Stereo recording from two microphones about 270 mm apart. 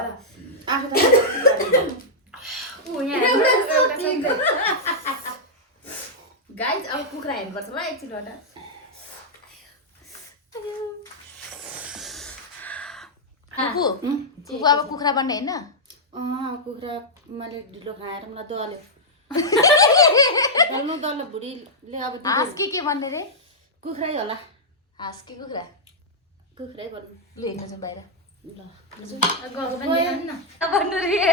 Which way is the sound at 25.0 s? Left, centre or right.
Centre.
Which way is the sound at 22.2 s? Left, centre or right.
Centre.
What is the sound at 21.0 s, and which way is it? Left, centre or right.
Speech, right.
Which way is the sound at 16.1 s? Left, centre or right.
Centre.